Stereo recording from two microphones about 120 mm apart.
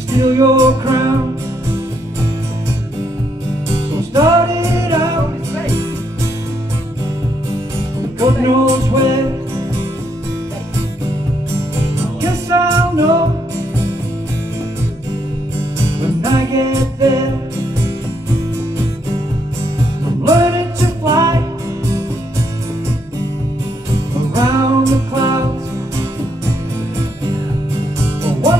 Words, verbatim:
steal your crown. So started out, God knows where. Guess I'll know when I get there. I'm learning to fly around the clouds.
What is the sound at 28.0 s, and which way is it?
Music, 20° right (ahead or behind).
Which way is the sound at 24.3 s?
25° right (ahead or behind).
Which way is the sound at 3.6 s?
25° right (ahead or behind).